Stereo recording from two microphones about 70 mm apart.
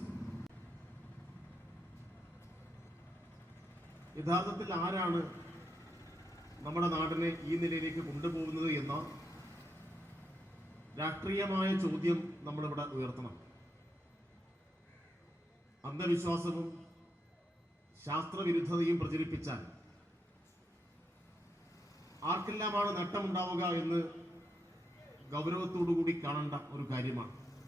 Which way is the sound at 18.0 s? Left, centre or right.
Right.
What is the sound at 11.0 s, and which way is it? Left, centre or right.
A man's voice, right.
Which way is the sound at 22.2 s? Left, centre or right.
Right.